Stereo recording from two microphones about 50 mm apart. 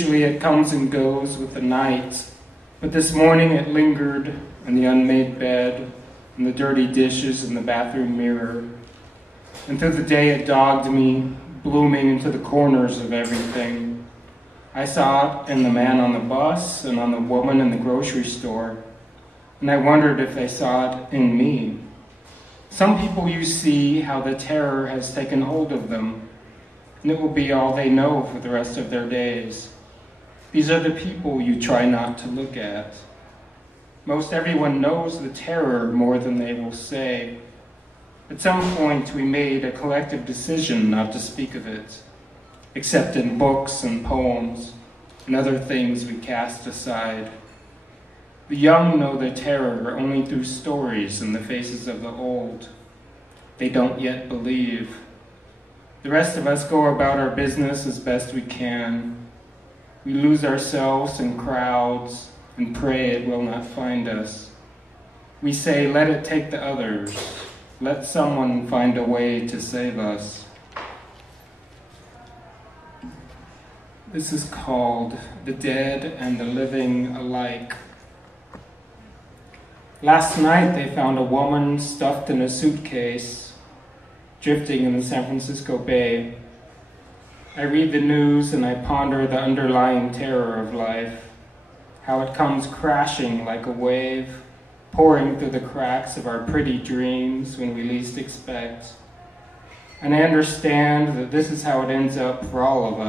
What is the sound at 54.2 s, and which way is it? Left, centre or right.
A man's voice, left.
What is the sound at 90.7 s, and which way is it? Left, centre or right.
Speech, left.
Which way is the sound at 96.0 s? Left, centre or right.
Left.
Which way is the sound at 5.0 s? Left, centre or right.
Left.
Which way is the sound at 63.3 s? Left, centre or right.
Left.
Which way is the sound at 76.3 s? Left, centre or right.
Centre.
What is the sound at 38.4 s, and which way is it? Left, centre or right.
Speech, left.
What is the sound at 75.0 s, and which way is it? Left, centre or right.
A man's voice, left.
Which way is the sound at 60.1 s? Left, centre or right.
Left.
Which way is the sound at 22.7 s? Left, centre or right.
Left.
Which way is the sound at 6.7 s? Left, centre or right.
Left.